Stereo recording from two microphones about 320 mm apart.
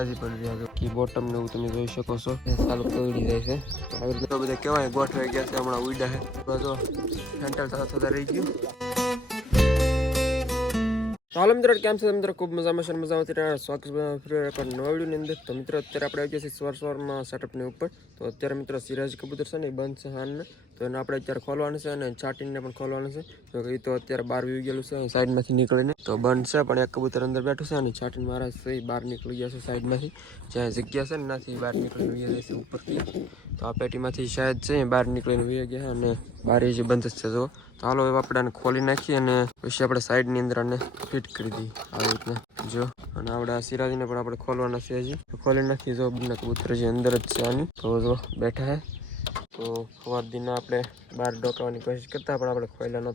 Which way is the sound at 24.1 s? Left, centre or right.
Centre.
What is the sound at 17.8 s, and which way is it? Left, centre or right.
Speech, centre.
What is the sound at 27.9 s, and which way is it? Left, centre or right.
Speech, left.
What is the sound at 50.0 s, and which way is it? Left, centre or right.
Speech, centre.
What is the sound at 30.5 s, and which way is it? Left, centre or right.
Speech, centre.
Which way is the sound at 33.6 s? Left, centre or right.
Centre.